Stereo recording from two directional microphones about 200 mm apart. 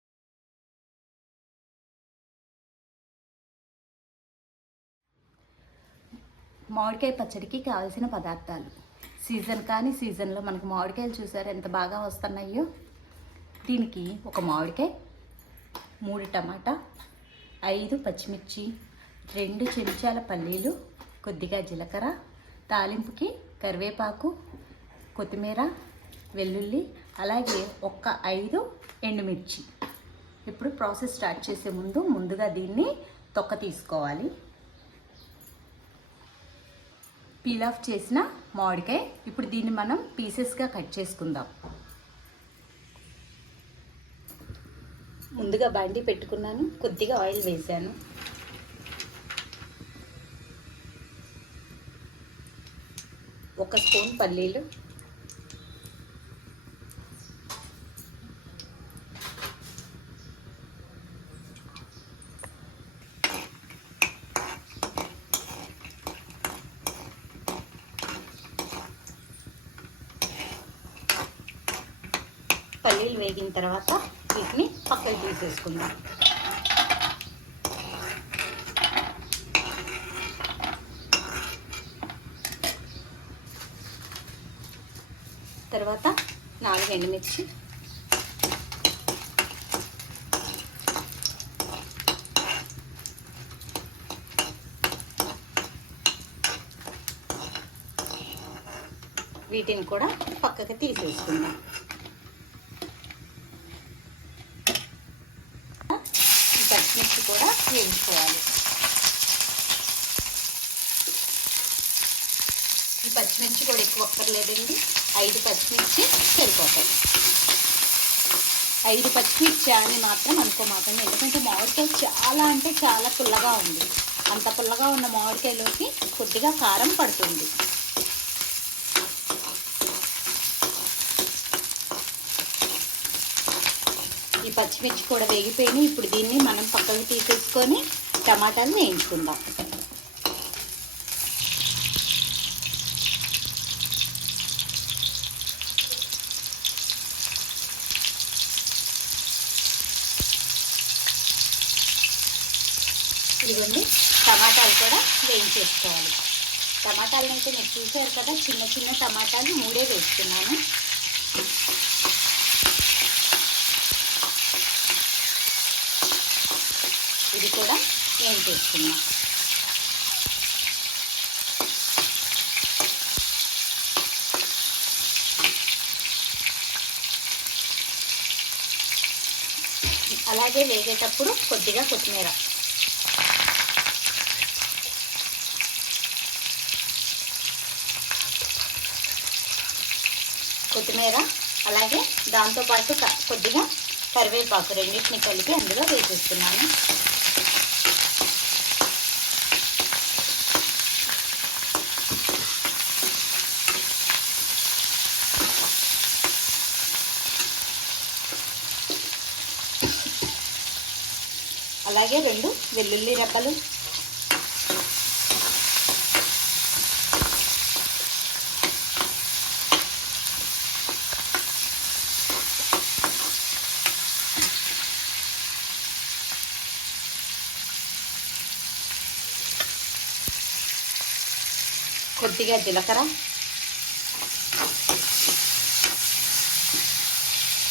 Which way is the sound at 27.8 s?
25° right (ahead or behind).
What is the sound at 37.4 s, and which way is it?
A woman's voice, 20° right (ahead or behind).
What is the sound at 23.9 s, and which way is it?
A woman's voice, 25° right (ahead or behind).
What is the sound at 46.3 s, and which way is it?
Speech, 40° right (ahead or behind).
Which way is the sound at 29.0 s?
25° right (ahead or behind).